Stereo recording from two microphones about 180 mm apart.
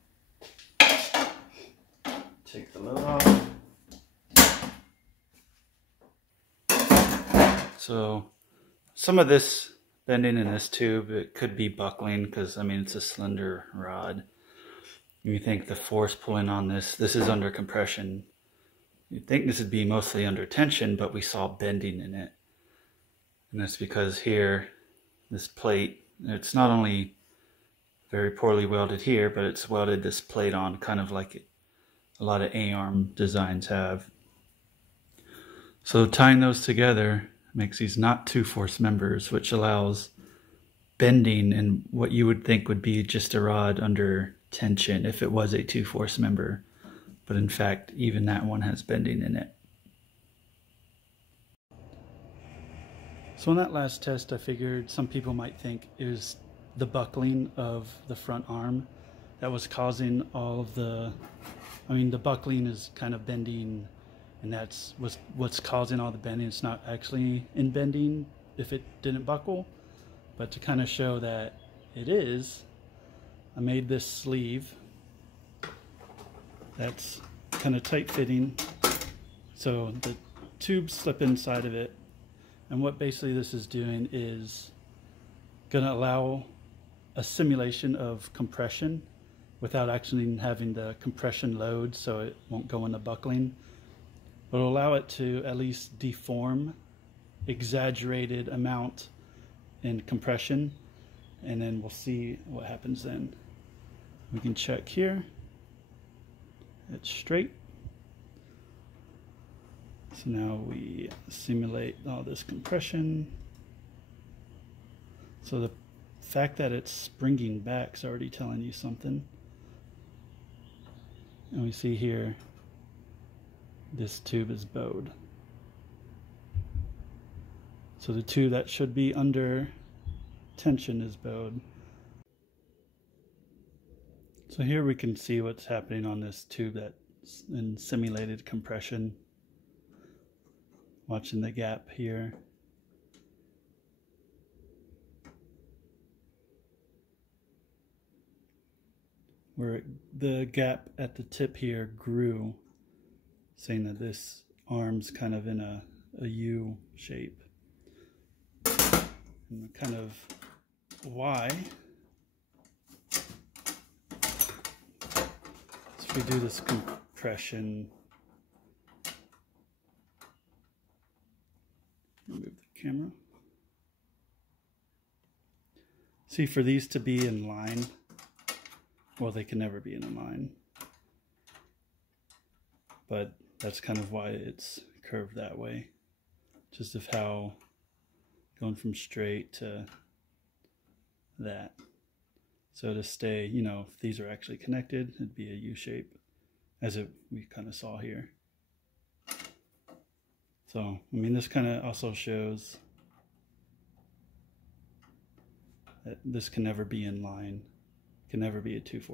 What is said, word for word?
Take the lid off. So some of this bending in this tube, it could be buckling because, I mean, it's a slender rod. You think the force pulling on this, this is under compression. You'd think this would be mostly under tension, but we saw bending in it. And that's because here, this plate, it's not only very poorly welded here, but it's welded this plate on kind of like it, a lot of A-arm designs have. So tying those together makes these not two force members, which allows bending in what you would think would be just a rod under tension if it was a two force member. But in fact, even that one has bending in it. So in that last test, I figured some people might think it was the buckling of the front arm that was causing all of the, I mean, the buckling is kind of bending, and that's what's, what's causing all the bending. It's not actually in bending if it didn't buckle, but to kind of show that it is, I made this sleeve that's kind of tight fitting, so the tubes slip inside of it. And what basically this is doing is going to allow a simulation of compression without actually having the compression load, so it won't go into buckling. But it'll allow it to at least deform exaggerated amount in compression, and then we'll see what happens then. We can check here. It's straight. So now we simulate all this compression. So the fact that it's springing back is already telling you something. And we see here, this tube is bowed. So the tube that should be under tension is bowed. So here we can see what's happening on this tube that's in simulated compression. Watching the gap here. Where the gap at the tip here grew, saying that this arm's kind of in a, a U shape. And kind of why. So if we do this compression, remove the camera. See, for these to be in line, well, they can never be in a line. But that's kind of why it's curved that way. Just of how going from straight to that. So to stay, you know, if these are actually connected, it'd be a U shape, as it we kind of saw here. So, I mean, this kind of also shows that this can never be in line, can never be a two four.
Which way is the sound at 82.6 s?
30° right (ahead or behind).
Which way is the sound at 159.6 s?
45° right (ahead or behind).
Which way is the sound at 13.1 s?
10° right (ahead or behind).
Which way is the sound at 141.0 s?
40° right (ahead or behind).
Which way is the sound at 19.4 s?
10° right (ahead or behind).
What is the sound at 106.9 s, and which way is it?
Speech, 35° right (ahead or behind).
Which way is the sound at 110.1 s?
45° right (ahead or behind).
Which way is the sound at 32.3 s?
10° right (ahead or behind).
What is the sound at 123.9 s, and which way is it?
Speech, 35° right (ahead or behind).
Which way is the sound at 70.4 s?
30° right (ahead or behind).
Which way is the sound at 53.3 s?
25° right (ahead or behind).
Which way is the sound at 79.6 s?
45° right (ahead or behind).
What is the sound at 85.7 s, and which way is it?
Speech, 30° right (ahead or behind).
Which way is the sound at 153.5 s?
45° right (ahead or behind).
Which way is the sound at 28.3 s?
10° right (ahead or behind).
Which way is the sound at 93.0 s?
30° right (ahead or behind).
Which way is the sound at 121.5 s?
35° right (ahead or behind).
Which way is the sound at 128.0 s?
35° right (ahead or behind).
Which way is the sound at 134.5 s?
40° right (ahead or behind).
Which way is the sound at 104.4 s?
35° right (ahead or behind).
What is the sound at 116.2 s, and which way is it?
Speech, 40° right (ahead or behind).